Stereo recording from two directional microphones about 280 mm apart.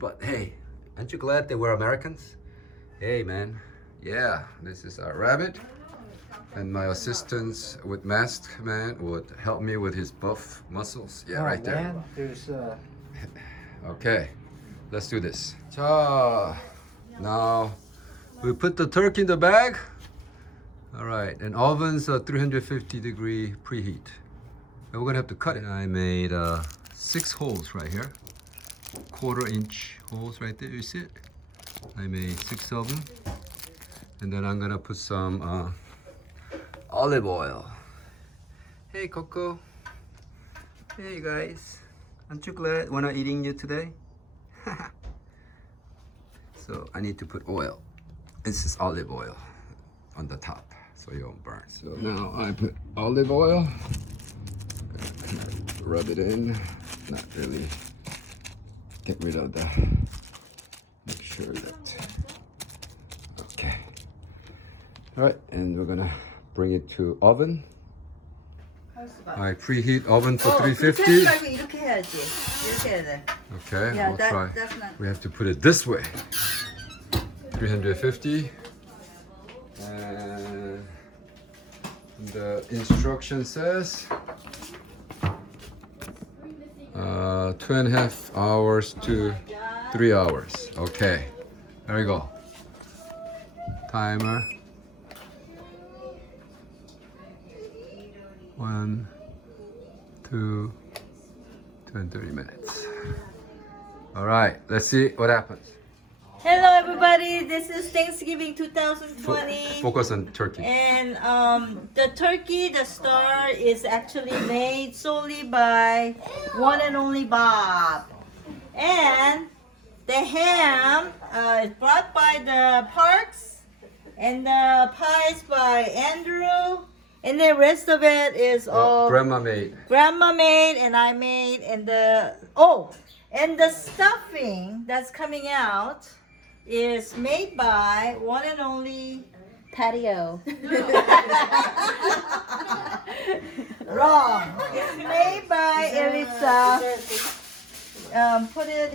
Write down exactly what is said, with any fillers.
But hey, aren't you glad that we're Americans? Hey man, yeah, this is our rabbit. And my assistants with Masked Man would help me with his buff muscles. Yeah, oh, right there. Man, there's uh... Okay, let's do this. 자, now we put the turkey in the bag. All right, and oven's a three hundred fifty degree preheat. And we're gonna have to cut it. I made uh, six holes right here. Quarter inch holes right there, you see it? I made six of them. And then I'm gonna put some uh, olive oil. Hey Coco. Hey guys. Aren't you glad we're not eating you today? So I need to put oil. This is olive oil on the top so you don't burn. So now I put olive oil. Rub it in. Not really. Get rid of the. Make sure that. Okay. All right, and we're gonna bring it to oven. I preheat oven for three fifty. 이렇게 해야지. 이렇게 해야 돼. Okay, yeah, we'll that, try. That's not... We have to put it this way. three hundred fifty. And the instruction says uh, two and a half hours to three hours. Okay, there we go. Timer. One, two, two and thirty minutes. All right, let's see what happens. Hello everybody, this is Thanksgiving two thousand twenty. F- focus on turkey. And um, the turkey, the star, is actually made solely by one and only Bob. And the ham uh, is brought by the Parks, and the pies by Andrew. And the rest of it is all oh, grandma made. Grandma made and I made, and the oh, and the stuffing that's coming out is made by one and only Patio. Wrong. It's made by Elisa. Um, put it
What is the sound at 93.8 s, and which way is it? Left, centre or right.
Speech, centre.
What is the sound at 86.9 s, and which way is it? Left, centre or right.
Speech, centre.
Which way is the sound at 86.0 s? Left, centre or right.
Centre.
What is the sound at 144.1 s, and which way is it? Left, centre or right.
Speech, centre.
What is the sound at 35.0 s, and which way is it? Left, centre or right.
Speech, centre.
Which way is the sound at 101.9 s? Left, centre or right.
Centre.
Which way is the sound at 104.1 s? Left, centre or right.
Centre.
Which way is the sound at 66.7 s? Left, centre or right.
Centre.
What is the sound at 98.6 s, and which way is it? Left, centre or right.
Speech, centre.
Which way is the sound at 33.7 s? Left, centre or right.
Centre.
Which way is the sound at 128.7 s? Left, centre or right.
Centre.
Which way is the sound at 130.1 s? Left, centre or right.
Centre.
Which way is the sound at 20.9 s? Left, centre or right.
Centre.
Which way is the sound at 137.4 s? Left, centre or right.
Centre.